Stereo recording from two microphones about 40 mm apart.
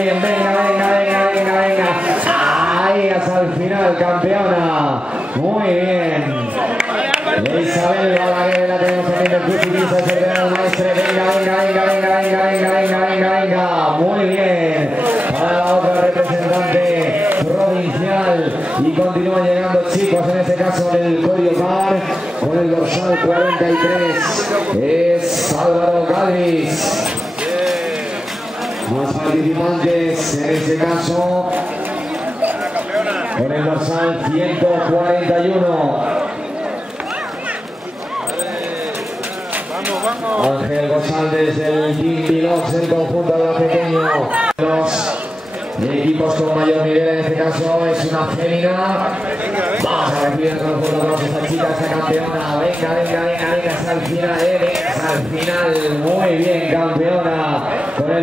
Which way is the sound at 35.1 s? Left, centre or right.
Right.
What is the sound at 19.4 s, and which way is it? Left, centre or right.
A man's voice, centre.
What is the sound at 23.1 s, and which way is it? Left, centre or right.
A man's voice, right.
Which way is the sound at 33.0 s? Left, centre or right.
Right.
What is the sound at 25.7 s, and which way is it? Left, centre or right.
A man's voice, centre.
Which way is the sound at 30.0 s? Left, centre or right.
Centre.